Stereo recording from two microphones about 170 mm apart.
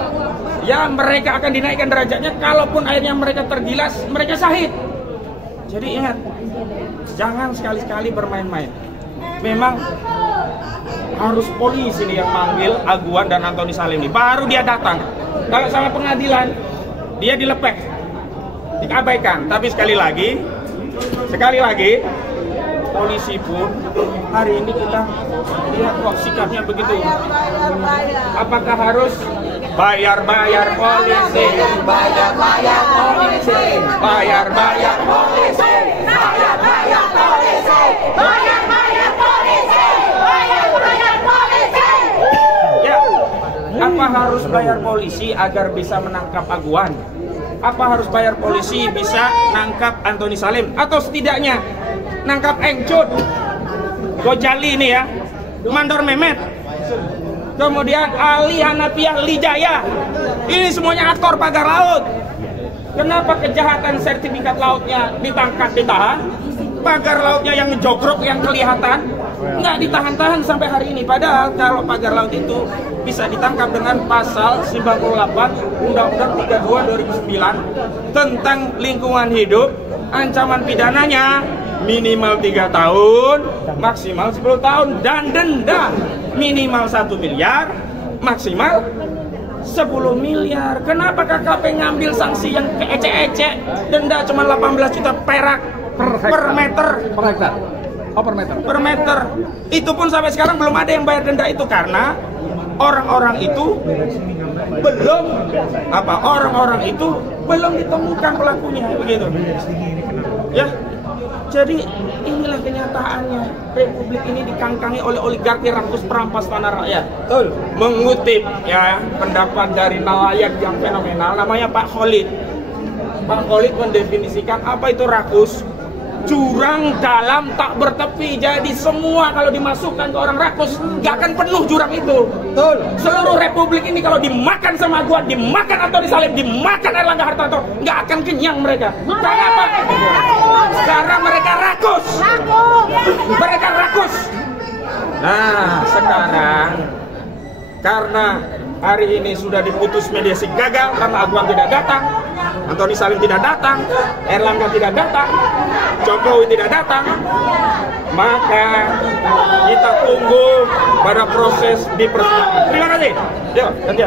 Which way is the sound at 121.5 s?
Centre (ahead or behind).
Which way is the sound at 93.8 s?
10° left (ahead or behind).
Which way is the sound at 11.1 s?
10° left (ahead or behind).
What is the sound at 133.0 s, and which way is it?
A man's voice, 5° left (ahead or behind).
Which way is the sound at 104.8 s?
20° left (ahead or behind).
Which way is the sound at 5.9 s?
Centre (ahead or behind).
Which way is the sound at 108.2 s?
15° left (ahead or behind).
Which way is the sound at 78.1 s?
Centre (ahead or behind).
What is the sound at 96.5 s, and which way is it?
Speech, centre (ahead or behind).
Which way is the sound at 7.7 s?
Centre (ahead or behind).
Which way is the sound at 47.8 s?
5° left (ahead or behind).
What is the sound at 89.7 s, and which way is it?
A woman's voice, 5° left (ahead or behind).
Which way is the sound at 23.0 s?
5° left (ahead or behind).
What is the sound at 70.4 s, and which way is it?
A man's voice, 10° left (ahead or behind).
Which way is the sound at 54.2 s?
5° left (ahead or behind).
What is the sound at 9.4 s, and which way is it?
A man's voice, centre (ahead or behind).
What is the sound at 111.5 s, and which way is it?
Speech, 5° left (ahead or behind).